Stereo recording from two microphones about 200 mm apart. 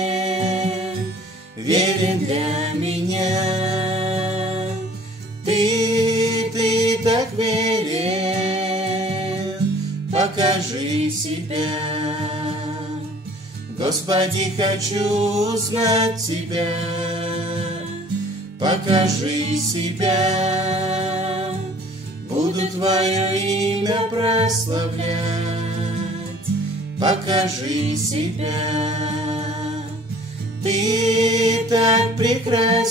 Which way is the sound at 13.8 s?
20° right (ahead or behind).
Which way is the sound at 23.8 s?
25° right (ahead or behind).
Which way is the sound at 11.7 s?
25° right (ahead or behind).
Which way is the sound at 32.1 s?
20° right (ahead or behind).